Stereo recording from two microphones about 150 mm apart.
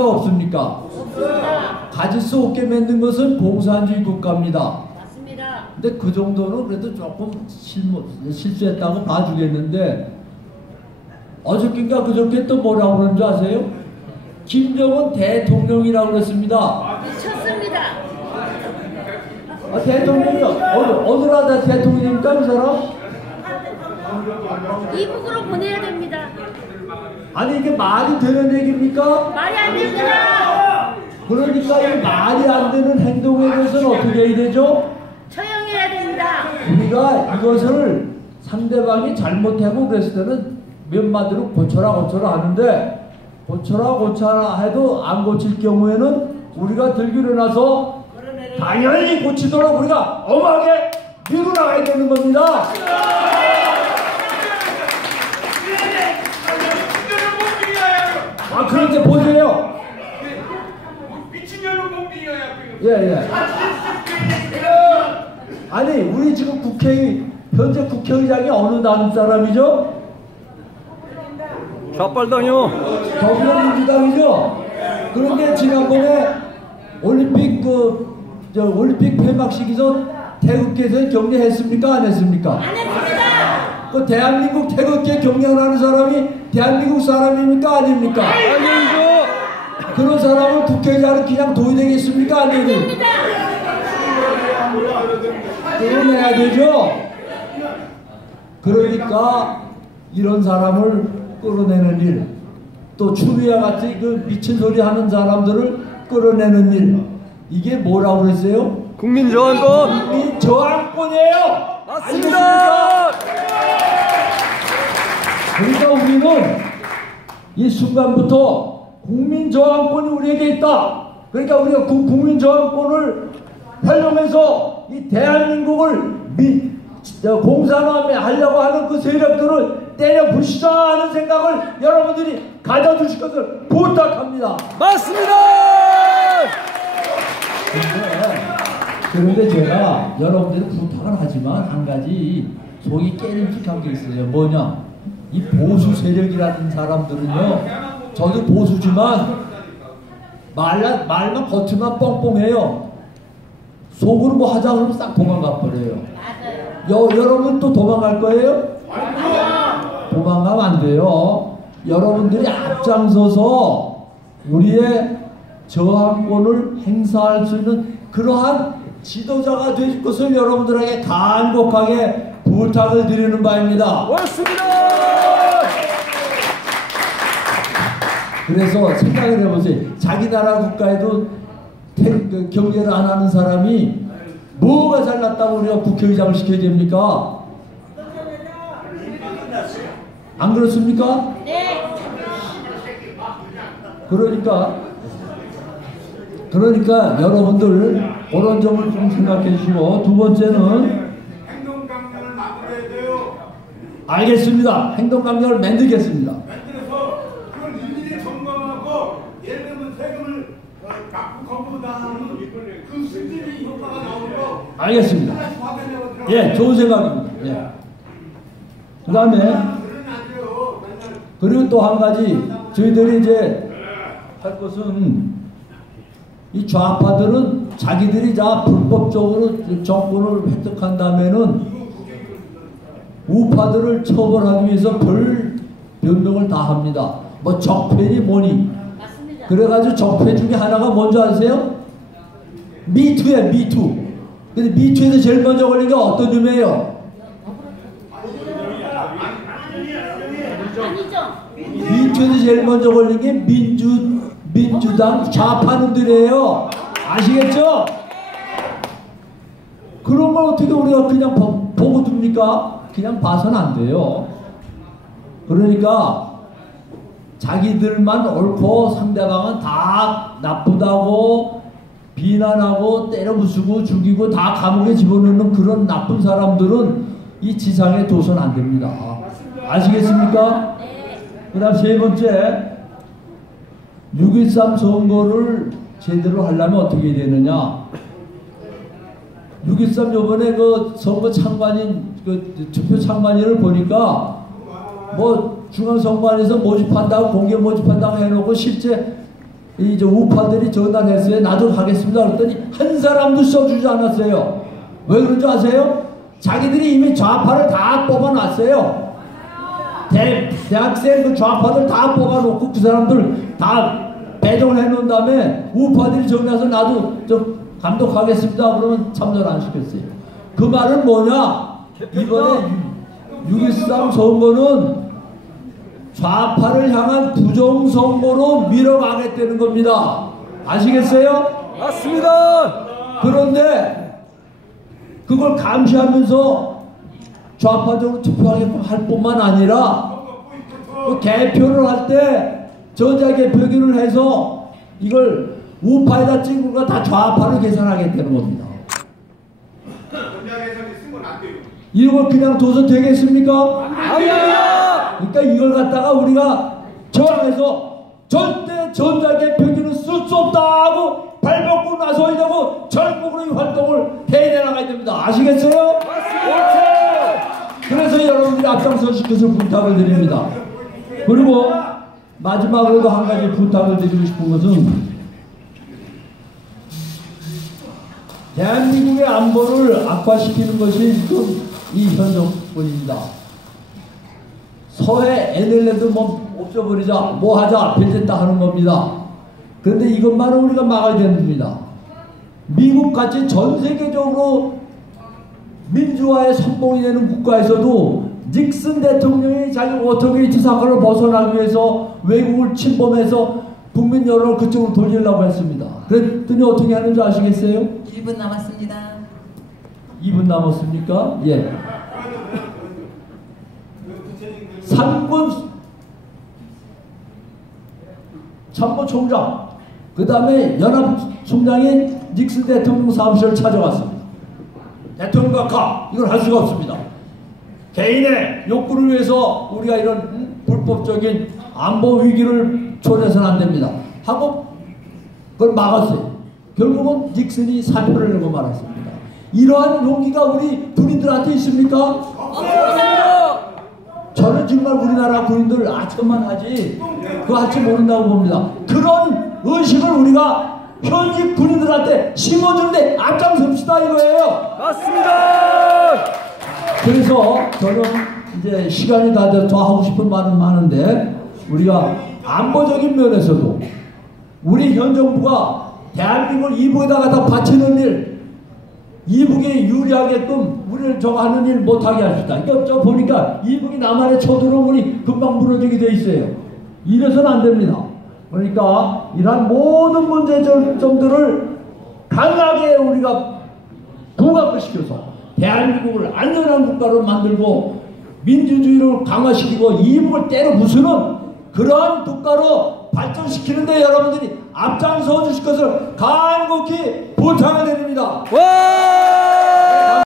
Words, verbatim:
없습니까? 없습니다. 가질 수 없게 만든 것은 공산주의 국가입니다. 맞습니다. 근데 그 정도는 그래도 조금 실무, 실수했다고 봐주겠는데 어저께인가 그저께 또 뭐라고 그러는 줄 아세요? 김정은 대통령이라고 그랬습니다. 미쳤습니다. 아, 대통령이 어느, 어느 나라 대통령입니까 그 사람? 이북으로 보내야 됩니다. 아니 이게 말이 되는 얘기입니까? 말이 안 됩니다. 그러니까 이 말이 안 되는 행동에 대해서는 어떻게 해야 되죠? 처형해야 됩니다. 우리가 이것을 상대방이 잘못하고 그랬을 때는 몇 마디로 고쳐라 고쳐라 하는데 고쳐라 고쳐라 해도 안 고칠 경우에는 우리가 들고 일어나서 당연히 고치도록 우리가 엄하게 밀고 나가야 되는 겁니다. 아, 그런데 보세요. 미친년은 못 밀어야. 예, 예. 아니, 우리 지금 국회의, 현재 국회의장이 어느 당 사람이죠? 좌빨당이요. 더불어민주당이죠? 그런데 지난번에 올림픽 그, 저, 올림픽 폐막식에서 태극기에서 격려했습니까? 안 했습니까? 안 했습니다. 그 대한민국 태극기에 격려하는 사람이 대한민국 사람입니까? 아닙니까? 아니죠. 그런 사람을 국회의장은 그냥 도의되겠습니까? 아닙니까? 그러내야 되죠. 그러니까 이런 사람을 끌어내는 일, 또 추미애와 같이 그 미친 소리 하는 사람들을 끌어내는 일, 이게 뭐라고 그랬어요? 국민저항권! 국민저항권이에요! 맞습니다! 그러니까 우리는 이 순간부터 국민저항권이 우리에게 있다. 그러니까 우리가 그 국민저항권을 활용해서 이 대한민국을 미, 공산화하려고 하는 그 세력들을 때려 부시자 하는 생각을 여러분들이 가져주실 것을 부탁합니다. 맞습니다. 그런데, 그런데 제가 여러분들이 부탁을 하지만 한 가지 속이 깨름직한 게 있어요. 뭐냐? 이 보수 세력이라는 사람들은요, 저도 보수지만 말라, 말만 겉으만 뻥뻥해요. 속으로 뭐 하자 그러면 싹 도망가 버려요. 여, 여러분 또 도망갈 거예요? 도망가면 안 돼요. 여러분들이 앞장서서 우리의 저항권을 행사할 수 있는 그러한 지도자가 될 것을 여러분들에게 간곡하게 부탁을 드리는 바입니다. 맞습니다. 그래서 생각을 해보세요. 자기 나라 국가에도 그 경계를 안 하는 사람이 뭐가 잘났다고 우리가 국회의장을 시켜야 됩니까? 안 그렇습니까? 네. 그러니까 그러니까 여러분들 그런 점을 좀 생각해 주시고, 두 번째는 행동 강령을 만들어야 돼요. 알겠습니다. 행동 강령을 만들겠습니다. 만들어서 그걸 일일이 점검하고, 예를 들면 세금을 납부 거부당하는 그 수준이 효과가 나오는 거. 알겠습니다. 예, 좋은 생각입니다. 예. 그 다음에 그리고 또 한 가지 저희들이 이제 할 것은, 이 좌파들은 자기들이 다 불법적으로 정권을 획득한다면은 우파들을 처벌하기 위해서 별 변명을 다 합니다. 뭐 적폐니 뭐니. 맞습니다. 그래가지고 적폐 중에 하나가 뭔지 아세요? 미투야, 미투. 근데 미투에서 제일 먼저 걸린 게 어떤 놈이에요? 미투에서 제일 먼저 걸린 게 민주 민주당 좌파놈들이에요. 아시겠죠? 그런 걸 어떻게 우리가 그냥 보, 보고 둡니까? 그냥 봐서는 안 돼요. 그러니까 자기들만 옳고 상대방은 다 나쁘다고 비난하고 때려부수고 죽이고 다 감옥에 집어넣는 그런 나쁜 사람들은 이 지상에 둬서는 안 됩니다. 아시겠습니까? 그 다음 세 번째, 육 일삼 선거를 제대로 하려면 어떻게 되느냐. 육 일삼 요번에 그 선거 참관인, 그 투표 참관인을 보니까 뭐 중앙선관위에서 모집한다고 공개 모집한다고 해놓고 실제 이제 우파들이 전화했어요. 나도 가겠습니다. 그랬더니 한 사람도 써주지 않았어요. 왜 그런지 아세요? 자기들이 이미 좌파를 다 뽑아놨어요. 대, 대학생 그 좌파들 다 뽑아놓고 그 사람들 다 배정을 해놓은 다음에 우파들이 전화해서 나도 좀 감독하겠습니다. 그러면 참전 안 시켰어요. 그 말은 뭐냐? 이번에 육 일삼 선거는 좌파를 향한 부정선거로 밀어가겠다는 겁니다. 아시겠어요? 맞습니다. 그런데 그걸 감시하면서 좌파적으로 투표하게끔 할 뿐만 아니라 그 개표를 할 때 전자개표기를 해서 이걸 우파에다 찍은 거 다 좌파를 계산하겠다는 겁니다. 이걸 그냥 둬서 되겠습니까? 아니야. 그러니까 이걸 갖다가 우리가 저항해서 절대 전자개표기는 쓸 수 없다고 발벗고 나서야 되고 절국으로 이 활동을 해내 나가야 됩니다. 아시겠어요? 맞습니다. 그래서 여러분들이 앞장서 시켜서 부탁을 드립니다. 그리고 마지막으로도 한 가지 부탁을 드리고 싶은 것은 대한민국의 안보를 악화시키는 것이 지금 이 현 정권입니다. 서해 엔엘랜드 뭐 없애버리자, 뭐 하자, 뱉었다 하는 겁니다. 그런데 이것만은 우리가 막아야 됩니다. 미국같이 전 세계적으로 민주화의 선봉이 되는 국가에서도 닉슨 대통령이 자기 워터게이트 사건을 벗어나기 위해서 외국을 침범해서 국민 여론을 그쪽으로 돌리려고 했습니다. 그랬더니 어떻게 하는지 아시겠어요? 일 분 남았습니다. 이 분 남았습니까? 예. 삼군 참모총장, 그 다음에 연합총장이 닉슨 대통령 사무실을 찾아갔습니다. 대통령과 가! 이걸 할 수가 없습니다. 개인의 욕구를 위해서 우리가 이런 음, 불법적인 안보 위기를 초래해서는 안 됩니다. 하고 그걸 막았어요. 결국은 닉슨이 사표를 내고 말았습니다. 이러한 용기가 우리 군인들한테 있습니까? 없습니다. 저는 정말 우리나라 군인들 아첨만 하지 그거 할지 모른다고 봅니다. 그런 의식을 우리가 현직 군인들한테 심어주는데 앞장섭시다 이거예요. 맞습니다. 그래서 저는 이제 시간이 다 돼서 더 하고 싶은 말은 많은데 우리가 안보적인 면에서도 우리 현 정부가 대한민국을 이북에다가 다 바치는 일, 이북에 유리하게끔 우리를 저거 하는 일 못하게 합시다. 그러니까 저 보니까 이북이 남한에 쳐들어오면 우리 금방 무너지게 돼 있어요. 이래서는 안 됩니다. 그러니까 이러한 모든 문제점들을 강하게 우리가 부각시켜서 대한민국을 안전한 국가로 만들고 민주주의를 강화시키고 이북을 때려 부수는 그러한 국가로 발전시키는데 여러분들이 앞장서 주실 것을 간곡히 부탁을 드립니다.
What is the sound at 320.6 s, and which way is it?
A man's voice, 25° left (ahead or behind).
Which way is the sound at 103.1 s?
25° left (ahead or behind).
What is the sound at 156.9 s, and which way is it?
A man's voice, 25° left (ahead or behind).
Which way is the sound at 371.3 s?
30° left (ahead or behind).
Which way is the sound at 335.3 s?
25° left (ahead or behind).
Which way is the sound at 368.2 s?
25° left (ahead or behind).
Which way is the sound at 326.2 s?
25° left (ahead or behind).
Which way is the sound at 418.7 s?
25° left (ahead or behind).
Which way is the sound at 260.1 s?
25° left (ahead or behind).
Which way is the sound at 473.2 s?
65° left (ahead or behind).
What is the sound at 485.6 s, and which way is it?
A man's voice, 60° left (ahead or behind).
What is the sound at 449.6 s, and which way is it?
Speech, 25° left (ahead or behind).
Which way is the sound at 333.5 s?
25° left (ahead or behind).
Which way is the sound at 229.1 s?
25° left (ahead or behind).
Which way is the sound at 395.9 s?
25° left (ahead or behind).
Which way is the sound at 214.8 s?
25° left (ahead or behind).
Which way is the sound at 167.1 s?
25° left (ahead or behind).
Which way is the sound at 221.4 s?
25° left (ahead or behind).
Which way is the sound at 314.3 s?
25° left (ahead or behind).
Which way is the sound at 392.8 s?
30° left (ahead or behind).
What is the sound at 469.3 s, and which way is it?
A man's voice, 25° left (ahead or behind).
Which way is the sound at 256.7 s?
10° left (ahead or behind).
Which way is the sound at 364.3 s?
30° left (ahead or behind).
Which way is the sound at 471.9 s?
35° left (ahead or behind).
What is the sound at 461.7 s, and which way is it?
A man's voice, 40° left (ahead or behind).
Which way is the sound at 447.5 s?
25° left (ahead or behind).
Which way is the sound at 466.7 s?
25° left (ahead or behind).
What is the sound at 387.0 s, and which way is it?
A man's voice, 25° left (ahead or behind).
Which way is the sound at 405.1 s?
25° left (ahead or behind).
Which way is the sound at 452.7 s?
25° left (ahead or behind).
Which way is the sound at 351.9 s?
30° left (ahead or behind).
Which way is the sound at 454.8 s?
15° left (ahead or behind).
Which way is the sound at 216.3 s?
25° left (ahead or behind).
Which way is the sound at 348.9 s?
90° left.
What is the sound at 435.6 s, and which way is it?
Speech, 25° left (ahead or behind).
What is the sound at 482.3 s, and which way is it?
A man's voice, 20° left (ahead or behind).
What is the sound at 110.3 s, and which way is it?
A man's voice, 25° left (ahead or behind).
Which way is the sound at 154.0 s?
25° left (ahead or behind).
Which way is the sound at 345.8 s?
25° left (ahead or behind).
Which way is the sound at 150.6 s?
25° left (ahead or behind).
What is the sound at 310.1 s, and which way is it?
A man's voice, 25° left (ahead or behind).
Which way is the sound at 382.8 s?
30° left (ahead or behind).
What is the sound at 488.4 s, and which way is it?
A man's voice, 40° left (ahead or behind).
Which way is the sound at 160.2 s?
25° left (ahead or behind).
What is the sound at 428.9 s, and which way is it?
A man's voice, 25° left (ahead or behind).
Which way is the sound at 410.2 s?
25° left (ahead or behind).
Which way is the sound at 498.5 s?
Centre (ahead or behind).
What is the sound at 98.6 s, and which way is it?
Speech, 25° left (ahead or behind).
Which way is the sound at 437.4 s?
25° left (ahead or behind).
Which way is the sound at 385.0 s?
25° left (ahead or behind).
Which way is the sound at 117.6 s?
40° left (ahead or behind).